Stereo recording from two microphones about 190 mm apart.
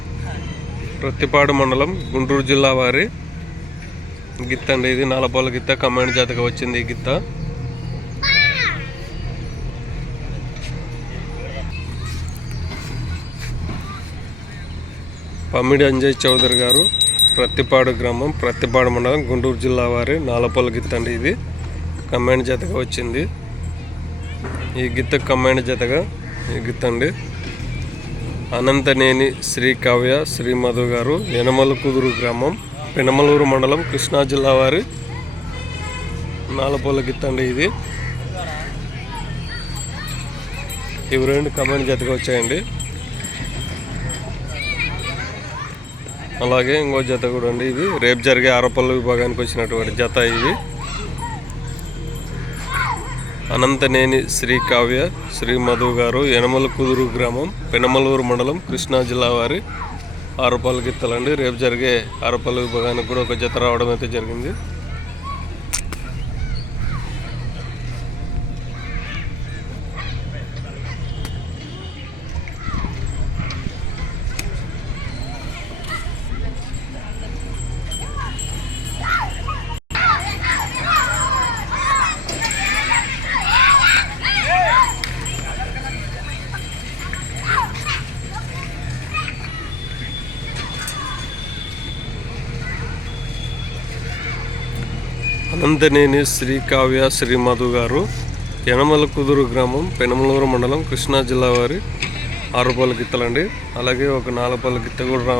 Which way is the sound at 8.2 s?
65° right (ahead or behind).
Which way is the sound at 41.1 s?
Centre (ahead or behind).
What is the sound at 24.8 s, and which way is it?
Speech, centre (ahead or behind).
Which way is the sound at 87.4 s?
30° right (ahead or behind).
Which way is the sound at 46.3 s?
Centre (ahead or behind).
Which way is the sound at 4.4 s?
5° right (ahead or behind).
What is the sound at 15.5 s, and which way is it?
Speech, centre (ahead or behind).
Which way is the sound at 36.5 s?
Centre (ahead or behind).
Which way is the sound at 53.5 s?
5° right (ahead or behind).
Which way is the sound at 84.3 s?
60° right (ahead or behind).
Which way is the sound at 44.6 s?
50° right (ahead or behind).